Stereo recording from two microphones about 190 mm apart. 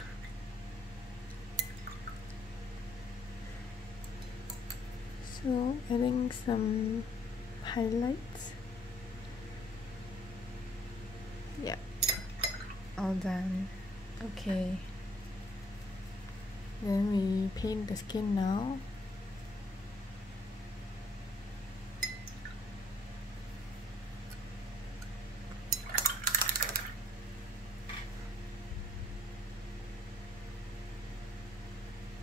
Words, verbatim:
So adding some highlights. Yeah, all done. Okay, then we paint the skin now.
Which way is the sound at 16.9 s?
20° left (ahead or behind).